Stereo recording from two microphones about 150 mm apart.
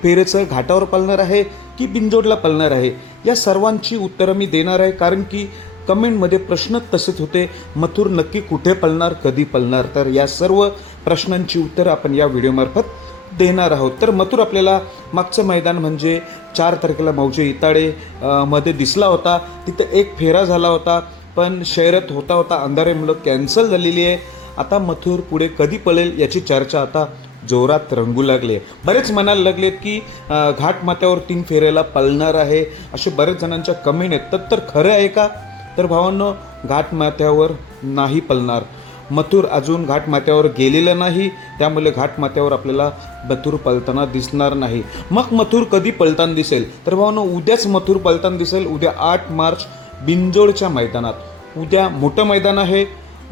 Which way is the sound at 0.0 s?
45° left (ahead or behind).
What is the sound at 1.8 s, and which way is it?
Speech, 35° left (ahead or behind).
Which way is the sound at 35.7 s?
40° left (ahead or behind).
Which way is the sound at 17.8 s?
45° left (ahead or behind).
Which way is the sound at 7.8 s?
30° left (ahead or behind).